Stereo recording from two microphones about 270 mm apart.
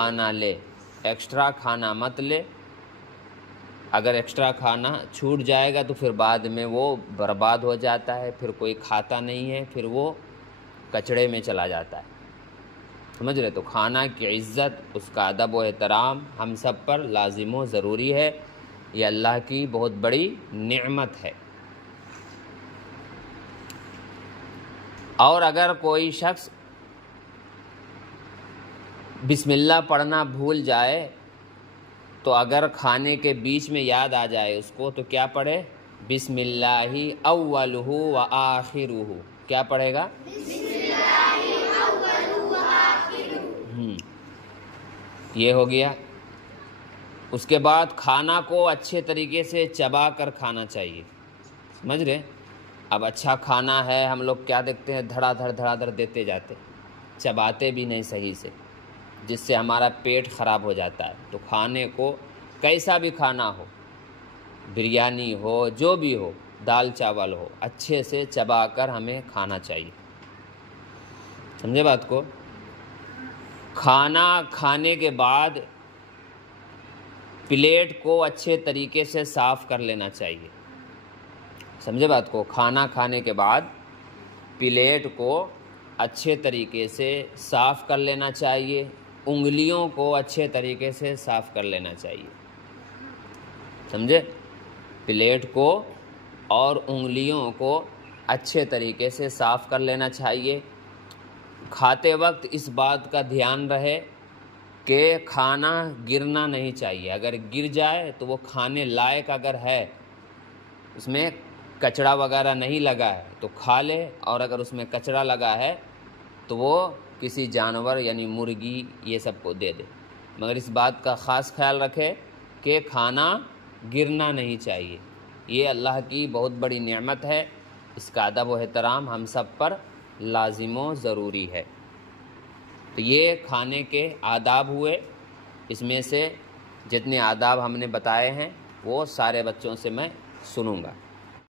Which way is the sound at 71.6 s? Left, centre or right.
Left.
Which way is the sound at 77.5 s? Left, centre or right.
Centre.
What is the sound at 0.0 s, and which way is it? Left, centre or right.
Speech, centre.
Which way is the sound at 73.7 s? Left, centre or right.
Centre.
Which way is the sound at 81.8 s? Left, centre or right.
Centre.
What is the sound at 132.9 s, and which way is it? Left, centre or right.
Speech, centre.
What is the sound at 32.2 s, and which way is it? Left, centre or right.
Speech, centre.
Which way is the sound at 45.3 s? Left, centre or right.
Centre.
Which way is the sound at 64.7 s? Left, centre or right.
Centre.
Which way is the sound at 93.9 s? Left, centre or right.
Centre.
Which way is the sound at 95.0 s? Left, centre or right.
Centre.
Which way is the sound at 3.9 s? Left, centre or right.
Centre.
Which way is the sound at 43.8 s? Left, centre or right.
Left.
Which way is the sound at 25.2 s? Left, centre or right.
Centre.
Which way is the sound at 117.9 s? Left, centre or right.
Centre.